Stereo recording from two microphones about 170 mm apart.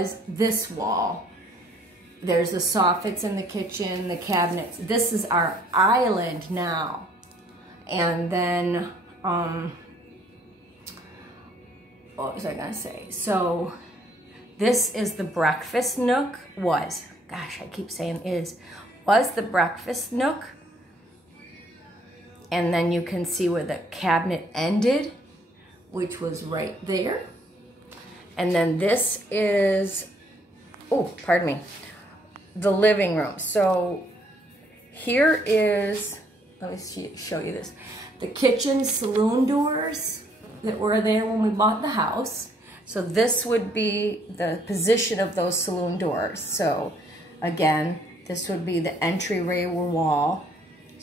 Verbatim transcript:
This wall, there's the soffits in the kitchen, the cabinets. This is our island now. And then, um, what was I gonna say? So this is the breakfast nook, was, gosh, I keep saying is, was the breakfast nook. And then you can see where the cabinet ended, which was right there. And then this is, oh, pardon me, the living room. So here is, let me see, show you this. The kitchen saloon doors that were there when we bought the house. So this would be the position of those saloon doors. So again, this would be the entryway wall.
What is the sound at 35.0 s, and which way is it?
Speech, 10° left (ahead or behind).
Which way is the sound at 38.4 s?
20° right (ahead or behind).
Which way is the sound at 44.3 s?
15° left (ahead or behind).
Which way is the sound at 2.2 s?
20° right (ahead or behind).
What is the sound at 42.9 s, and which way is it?
A woman's voice, 5° left (ahead or behind).